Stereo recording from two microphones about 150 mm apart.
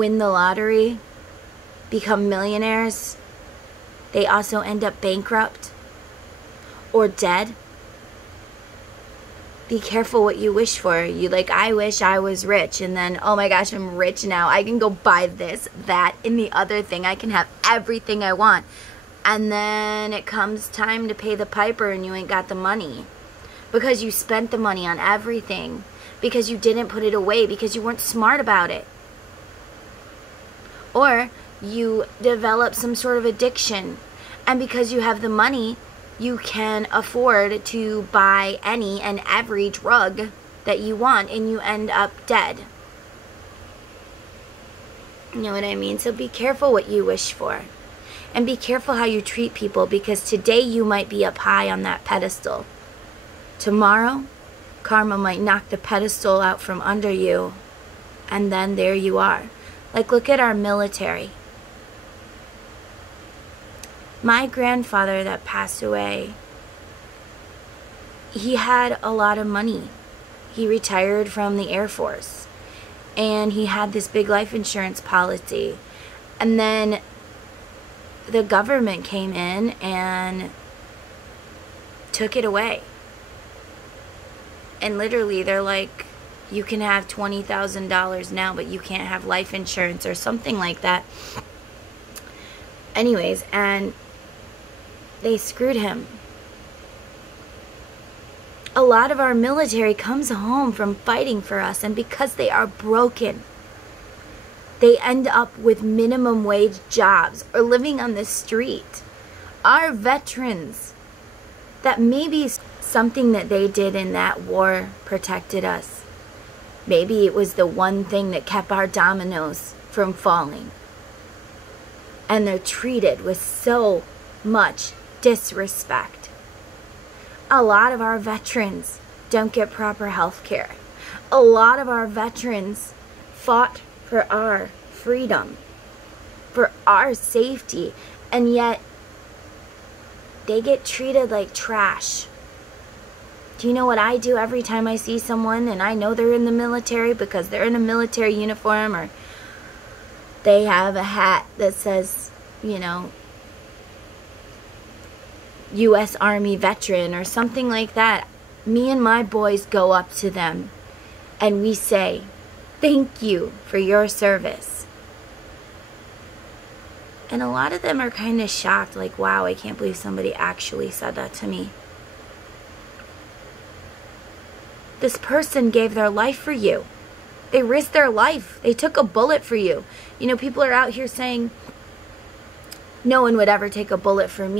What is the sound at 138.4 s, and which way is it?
A woman's voice, centre (ahead or behind).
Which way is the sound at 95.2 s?
5° right (ahead or behind).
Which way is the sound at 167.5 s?
Centre (ahead or behind).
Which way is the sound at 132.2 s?
5° right (ahead or behind).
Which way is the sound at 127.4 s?
10° right (ahead or behind).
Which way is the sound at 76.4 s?
5° right (ahead or behind).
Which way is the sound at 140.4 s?
5° right (ahead or behind).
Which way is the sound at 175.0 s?
Centre (ahead or behind).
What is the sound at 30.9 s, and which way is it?
Speech, centre (ahead or behind).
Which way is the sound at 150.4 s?
5° right (ahead or behind).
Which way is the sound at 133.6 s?
20° right (ahead or behind).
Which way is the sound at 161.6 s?
Centre (ahead or behind).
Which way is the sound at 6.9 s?
5° right (ahead or behind).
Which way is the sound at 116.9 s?
5° right (ahead or behind).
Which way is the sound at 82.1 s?
5° right (ahead or behind).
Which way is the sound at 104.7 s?
5° right (ahead or behind).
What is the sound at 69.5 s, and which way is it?
A woman's voice, centre (ahead or behind).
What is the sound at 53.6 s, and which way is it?
A woman's voice, 10° right (ahead or behind).